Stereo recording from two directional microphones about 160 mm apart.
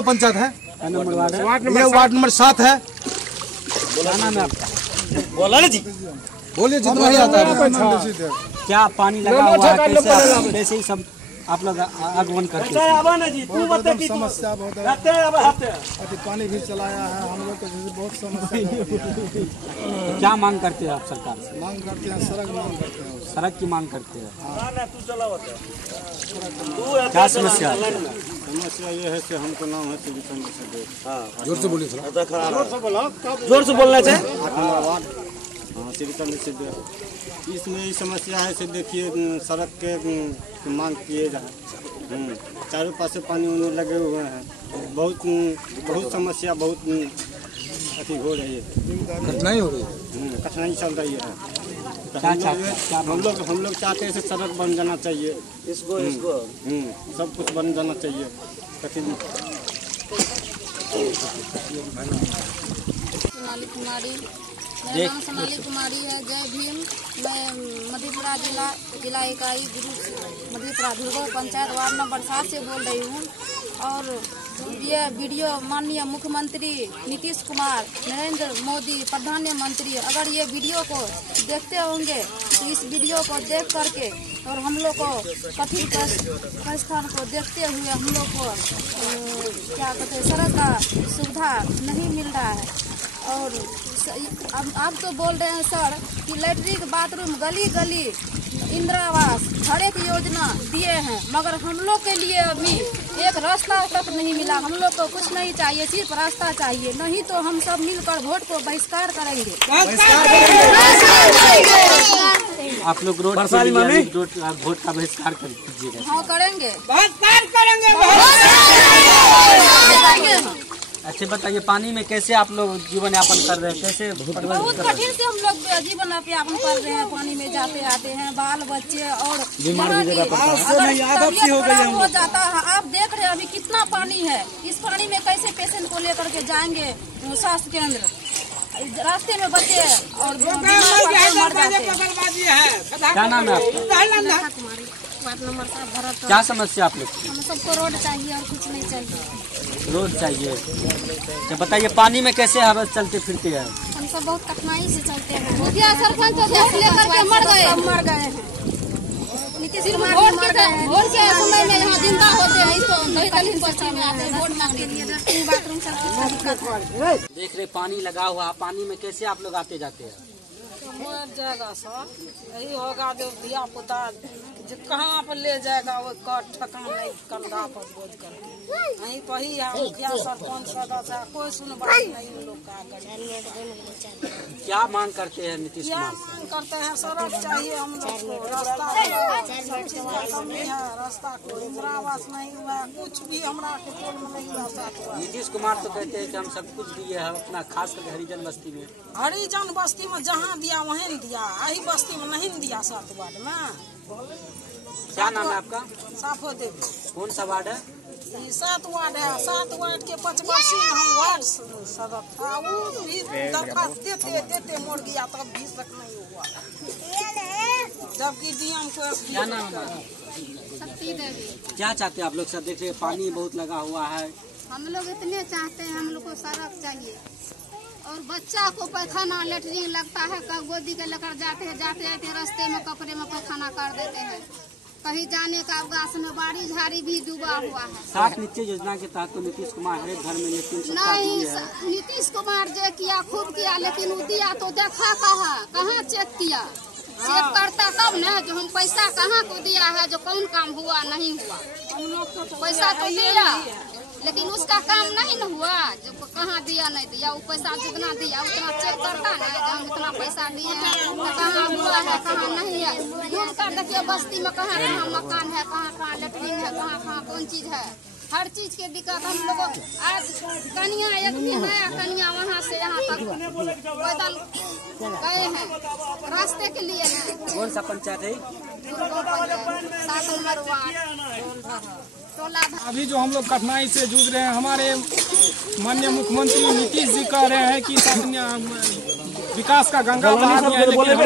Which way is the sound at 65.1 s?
20° right (ahead or behind).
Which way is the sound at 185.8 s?
20° right (ahead or behind).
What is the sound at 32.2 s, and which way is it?
Speech, 5° left (ahead or behind).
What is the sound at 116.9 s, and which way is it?
A woman's voice, 55° right (ahead or behind).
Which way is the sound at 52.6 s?
35° right (ahead or behind).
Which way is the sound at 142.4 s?
55° right (ahead or behind).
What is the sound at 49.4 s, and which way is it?
Speech, 25° left (ahead or behind).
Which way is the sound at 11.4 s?
25° right (ahead or behind).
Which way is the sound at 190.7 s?
20° right (ahead or behind).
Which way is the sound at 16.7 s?
20° right (ahead or behind).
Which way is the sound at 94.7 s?
20° right (ahead or behind).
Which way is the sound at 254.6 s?
15° right (ahead or behind).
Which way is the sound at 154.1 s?
20° right (ahead or behind).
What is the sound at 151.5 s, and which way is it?
Speech, 5° right (ahead or behind).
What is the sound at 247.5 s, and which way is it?
A woman's voice, 15° right (ahead or behind).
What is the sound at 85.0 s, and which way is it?
Speech, 15° right (ahead or behind).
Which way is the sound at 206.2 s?
25° right (ahead or behind).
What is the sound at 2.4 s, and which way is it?
Speech, 20° right (ahead or behind).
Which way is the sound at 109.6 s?
60° right (ahead or behind).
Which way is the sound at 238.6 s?
10° right (ahead or behind).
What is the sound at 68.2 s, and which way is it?
Speech, 20° right (ahead or behind).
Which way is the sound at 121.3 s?
Centre (ahead or behind).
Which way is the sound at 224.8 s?
20° right (ahead or behind).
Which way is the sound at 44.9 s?
30° right (ahead or behind).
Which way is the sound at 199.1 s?
25° right (ahead or behind).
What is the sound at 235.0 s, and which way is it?
Speech, 20° right (ahead or behind).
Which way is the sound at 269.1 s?
20° right (ahead or behind).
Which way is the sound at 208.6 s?
25° right (ahead or behind).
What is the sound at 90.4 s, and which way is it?
Speech, 15° right (ahead or behind).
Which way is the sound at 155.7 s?
55° right (ahead or behind).